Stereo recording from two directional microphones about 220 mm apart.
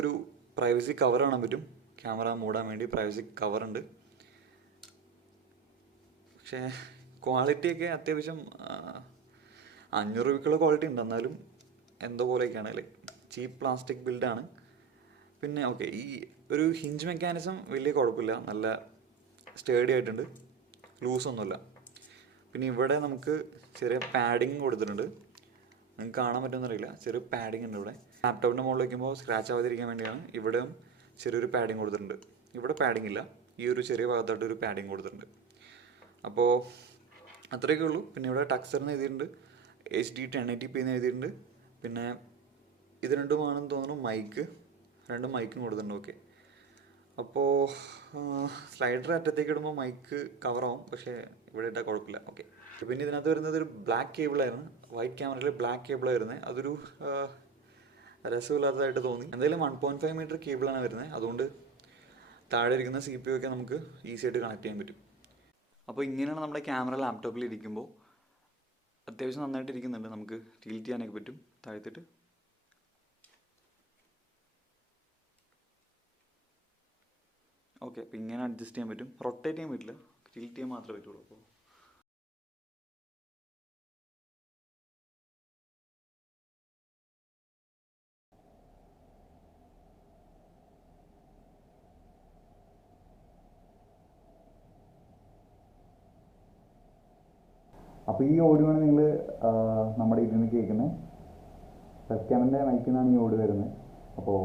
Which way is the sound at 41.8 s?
45° right (ahead or behind).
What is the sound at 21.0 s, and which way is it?
Speech, 50° right (ahead or behind).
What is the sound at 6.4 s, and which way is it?
A man's voice, 50° right (ahead or behind).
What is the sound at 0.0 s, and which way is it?
Speech, 55° right (ahead or behind).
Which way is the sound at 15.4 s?
50° right (ahead or behind).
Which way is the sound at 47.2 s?
50° right (ahead or behind).